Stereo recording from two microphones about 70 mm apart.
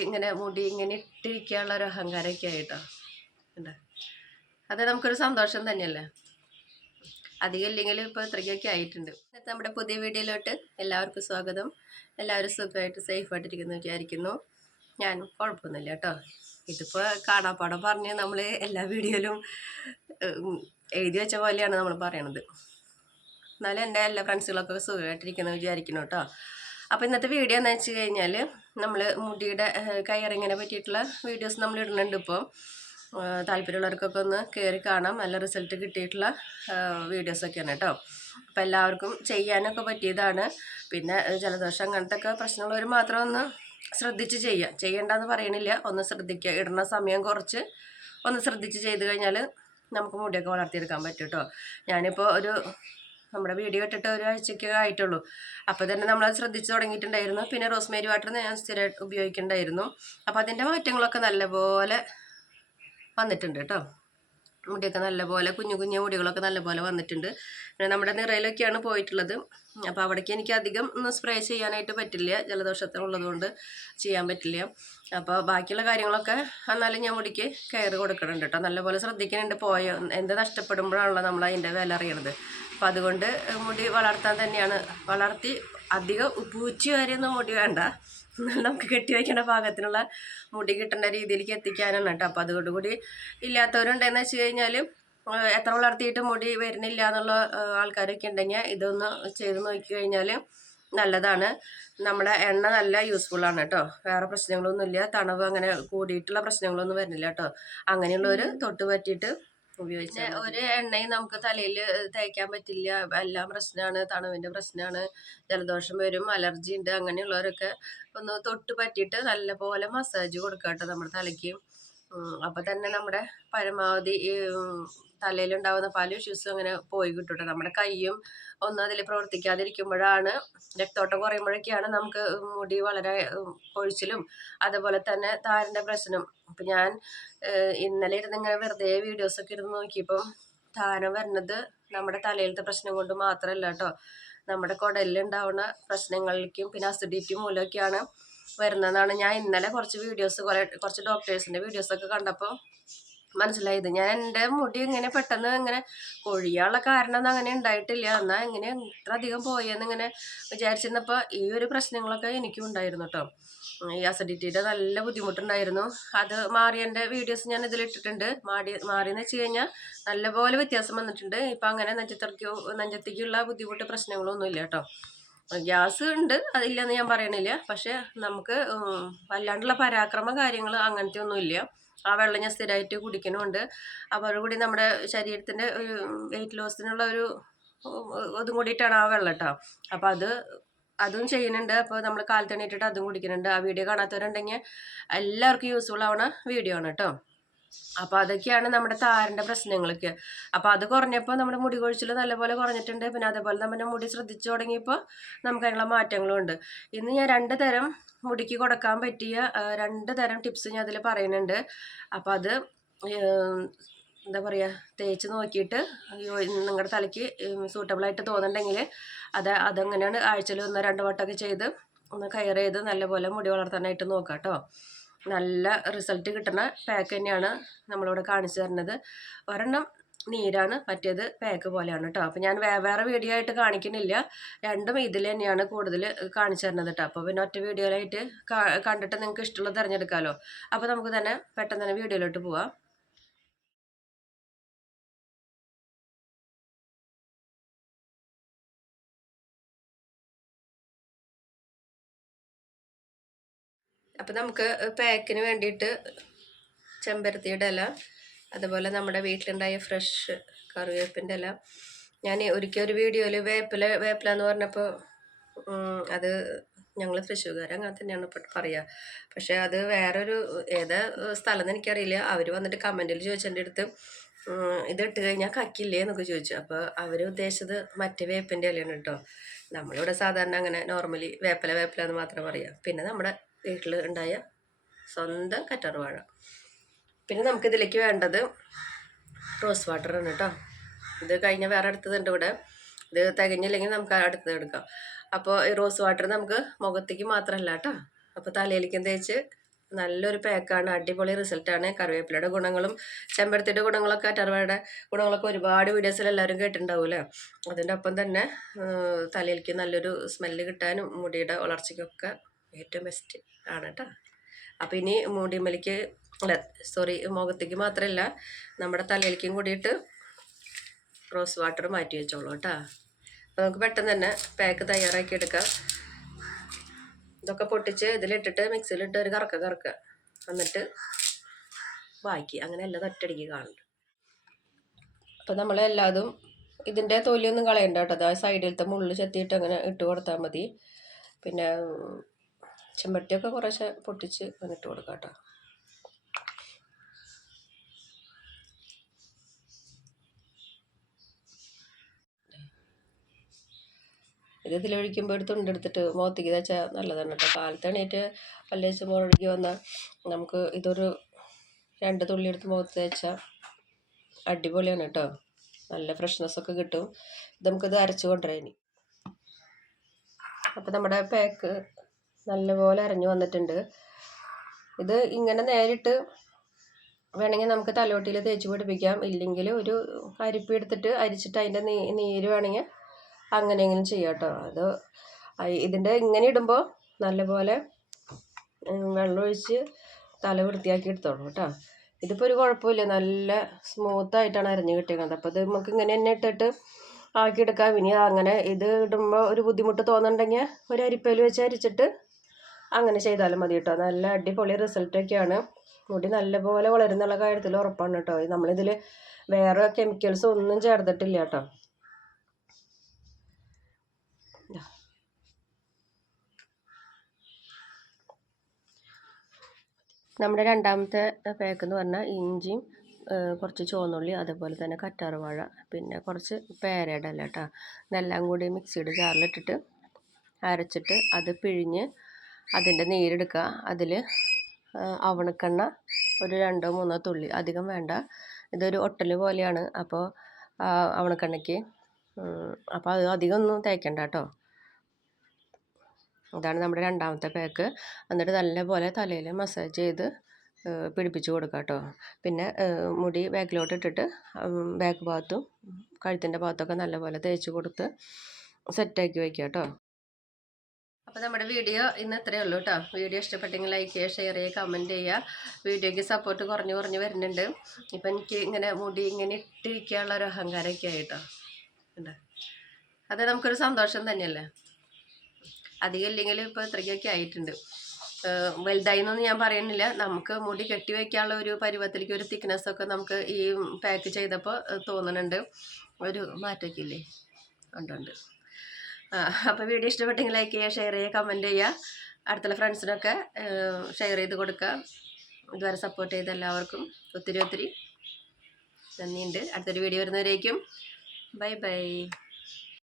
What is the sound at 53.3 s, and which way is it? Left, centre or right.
Speech, centre.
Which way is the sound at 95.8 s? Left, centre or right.
Left.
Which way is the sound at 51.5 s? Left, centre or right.
Left.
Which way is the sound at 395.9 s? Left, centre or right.
Right.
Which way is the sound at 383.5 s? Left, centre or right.
Right.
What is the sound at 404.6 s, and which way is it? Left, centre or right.
Speech, right.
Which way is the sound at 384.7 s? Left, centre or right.
Right.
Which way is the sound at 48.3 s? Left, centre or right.
Left.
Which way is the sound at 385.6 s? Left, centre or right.
Right.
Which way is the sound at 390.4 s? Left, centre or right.
Right.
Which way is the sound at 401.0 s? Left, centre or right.
Right.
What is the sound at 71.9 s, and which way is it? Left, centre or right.
Speech, centre.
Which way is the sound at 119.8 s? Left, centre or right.
Left.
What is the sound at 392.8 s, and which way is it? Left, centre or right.
Speech, right.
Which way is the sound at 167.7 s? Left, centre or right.
Centre.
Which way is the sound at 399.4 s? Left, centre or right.
Right.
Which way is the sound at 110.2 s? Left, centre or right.
Left.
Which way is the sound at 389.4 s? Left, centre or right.
Right.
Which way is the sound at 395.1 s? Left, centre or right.
Right.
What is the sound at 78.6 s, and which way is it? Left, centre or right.
Speech, left.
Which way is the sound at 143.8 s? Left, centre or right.
Centre.